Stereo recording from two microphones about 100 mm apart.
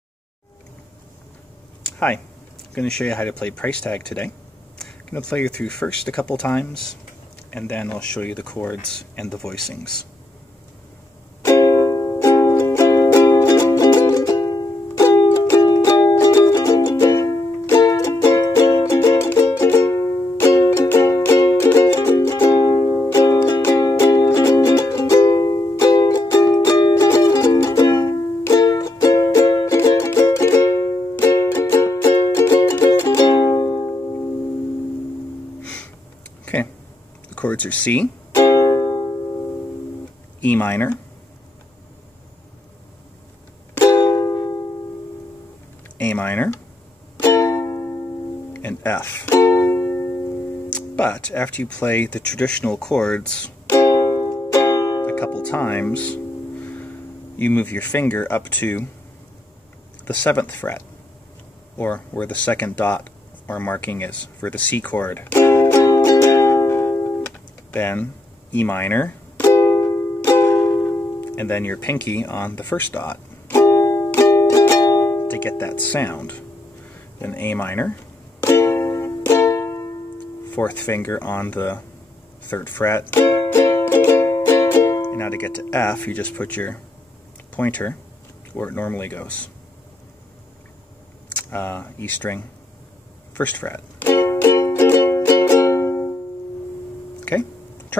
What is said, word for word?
Hi, I'm going to show you how to play price tag today. I'm going to play you through first a couple times, and then I'll show you the chords and the voicings. Okay, the chords are C, E minor, A minor, and F. But after you play the traditional chords a couple times, you move your finger up to the seventh fret, or where the second dot or marking is for the C chord. Then E minor, and then your pinky on the first dot to get that sound. Then A minor, fourth finger on the third fret. And now to get to F, you just put your pointer where it normally goes. Uh, E string, first fret. Okay?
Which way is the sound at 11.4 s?
30° left (ahead or behind).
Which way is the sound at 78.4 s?
25° left (ahead or behind).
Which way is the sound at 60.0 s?
20° left (ahead or behind).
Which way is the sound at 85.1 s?
20° left (ahead or behind).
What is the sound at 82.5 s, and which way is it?
Music, 20° left (ahead or behind).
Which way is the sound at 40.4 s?
15° left (ahead or behind).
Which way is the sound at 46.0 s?
15° left (ahead or behind).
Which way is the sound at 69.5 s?
30° left (ahead or behind).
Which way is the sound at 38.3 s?
30° left (ahead or behind).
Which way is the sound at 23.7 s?
35° left (ahead or behind).